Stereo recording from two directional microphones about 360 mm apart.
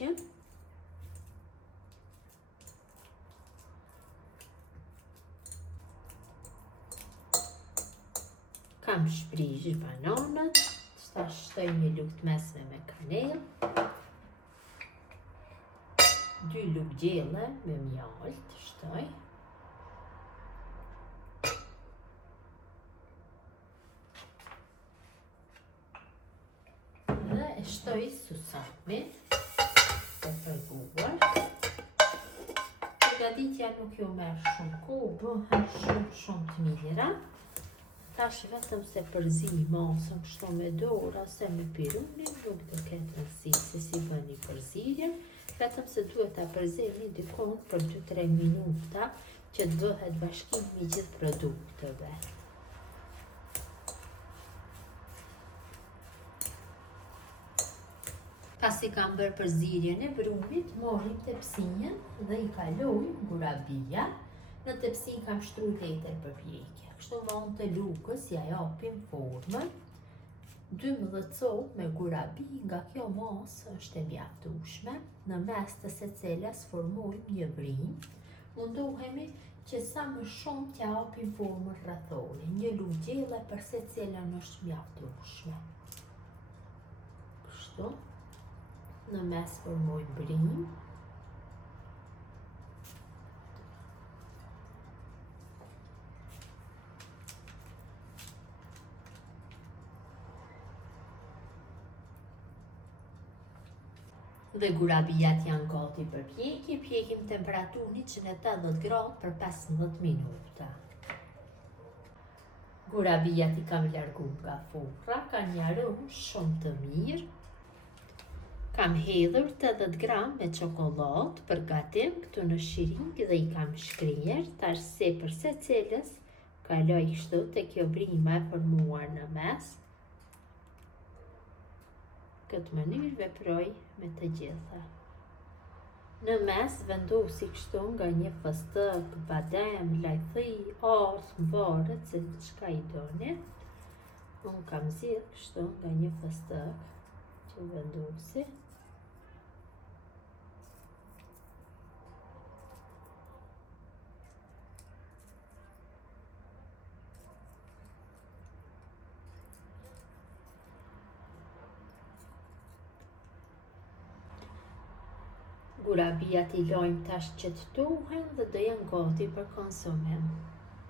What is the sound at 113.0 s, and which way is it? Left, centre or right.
Speech, centre.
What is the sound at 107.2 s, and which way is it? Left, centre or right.
A woman's voice, centre.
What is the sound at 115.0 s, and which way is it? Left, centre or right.
Speech, centre.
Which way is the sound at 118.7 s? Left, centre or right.
Centre.